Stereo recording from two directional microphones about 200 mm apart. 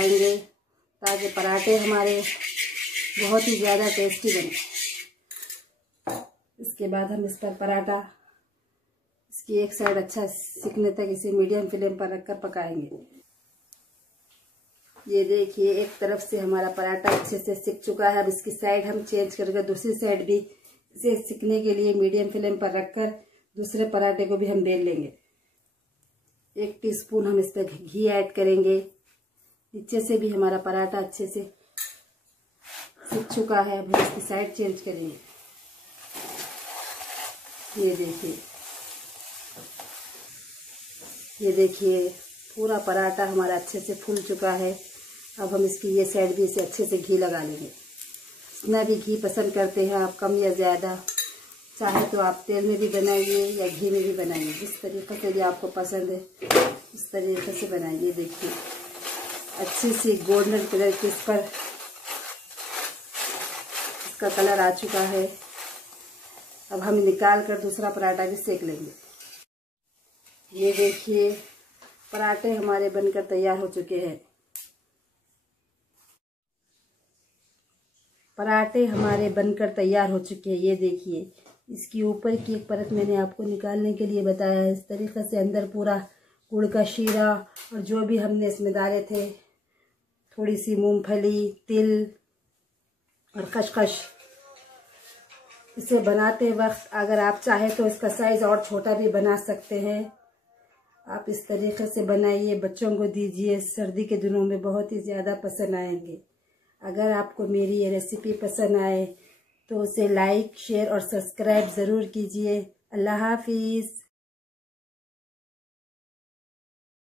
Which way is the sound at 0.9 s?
15° right (ahead or behind).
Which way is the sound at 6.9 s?
40° right (ahead or behind).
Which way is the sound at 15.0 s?
15° right (ahead or behind).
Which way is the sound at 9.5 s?
20° right (ahead or behind).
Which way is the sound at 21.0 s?
25° right (ahead or behind).